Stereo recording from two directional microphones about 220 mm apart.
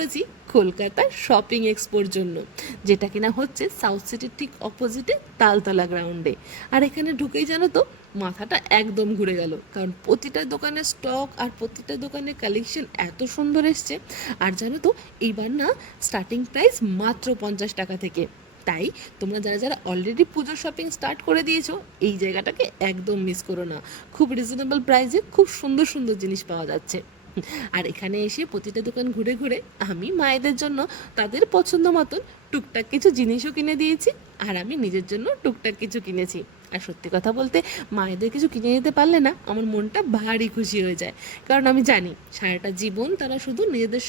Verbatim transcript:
কলকাতার শপিং এক্সপোর জন্য, যেটা কিনা হচ্ছে সাউথ সিটির ঠিক অপোজিটে তালতলা গ্রাউন্ডে। আর এখানে ঢুকেই জানো তো মাথাটা একদম ঘুরে গেল, কারণ প্রতিটা দোকানের স্টক আর প্রতিটা দোকানের কালেকশন এত সুন্দর এসছে। আর জানো তো এইবার না স্টার্টিং প্রাইস মাত্র পঞ্চাশ টাকা থেকে। তাই তোমরা যারা যারা অলরেডি পুজোর শপিং স্টার্ট করে দিয়েছো এই জায়গাটাকে একদম মিস করো না। খুব রিজনেবল প্রাইসে খুব সুন্দর সুন্দর জিনিস পাওয়া যাচ্ছে। আর এখানে এসে প্রতিটা দোকান ঘুরে ঘুরে আমি মায়েদের জন্য তাদের পছন্দ মতন টুকটাক কিছু জিনিসও কিনে দিয়েছি, আর আমি নিজের জন্য টুকটাক কিছু কিনেছি। আর সত্যি কথা বলতে মায়েদের কিছু কিনে দিতে পারলে না আমার মনটা ভারী খুশি হয়ে যায়, কারণ আমি জানি সারাটা জীবন তারা শুধু নিজেদের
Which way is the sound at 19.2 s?
35° right (ahead or behind).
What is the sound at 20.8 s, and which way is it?
Speech, 35° right (ahead or behind).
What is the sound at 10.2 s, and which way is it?
Speech, 35° right (ahead or behind).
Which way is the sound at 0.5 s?
35° right (ahead or behind).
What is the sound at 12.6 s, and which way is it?
Speech, 35° right (ahead or behind).